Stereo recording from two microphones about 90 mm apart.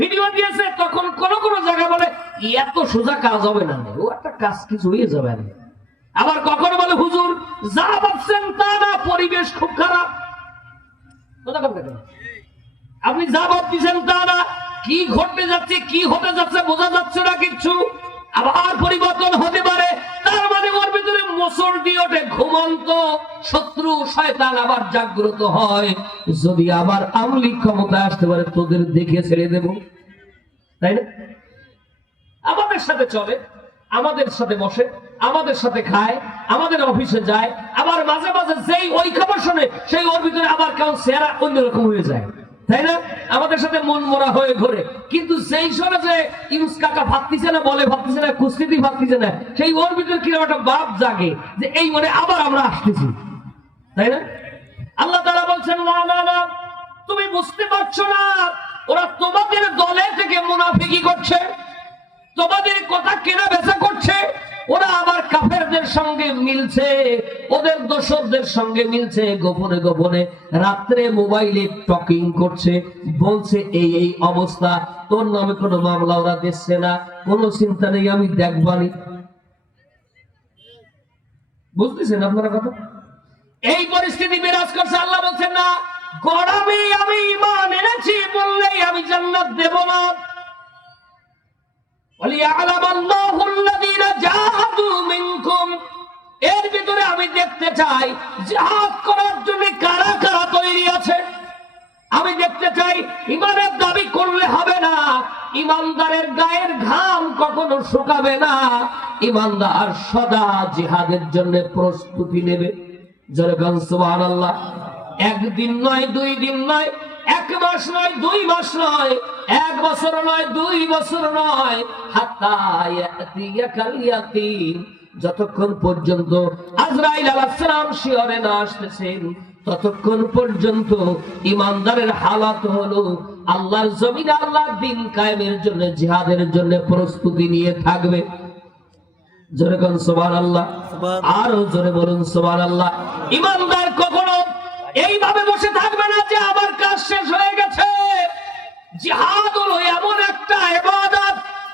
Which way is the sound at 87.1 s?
40° right (ahead or behind).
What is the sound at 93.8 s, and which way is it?
Music, 45° right (ahead or behind).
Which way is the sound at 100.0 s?
30° right (ahead or behind).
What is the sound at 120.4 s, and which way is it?
A man's voice, 35° right (ahead or behind).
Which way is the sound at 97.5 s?
5° right (ahead or behind).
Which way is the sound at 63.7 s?
15° right (ahead or behind).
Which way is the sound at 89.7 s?
40° right (ahead or behind).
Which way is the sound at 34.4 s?
20° right (ahead or behind).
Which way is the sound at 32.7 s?
15° right (ahead or behind).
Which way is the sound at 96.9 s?
40° right (ahead or behind).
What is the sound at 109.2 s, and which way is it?
A man's voice, 35° right (ahead or behind).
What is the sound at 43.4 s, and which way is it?
A man's voice, 20° right (ahead or behind).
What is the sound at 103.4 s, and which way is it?
A man's voice, 15° right (ahead or behind).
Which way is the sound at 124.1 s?
35° right (ahead or behind).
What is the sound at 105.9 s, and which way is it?
A man's voice, 40° right (ahead or behind).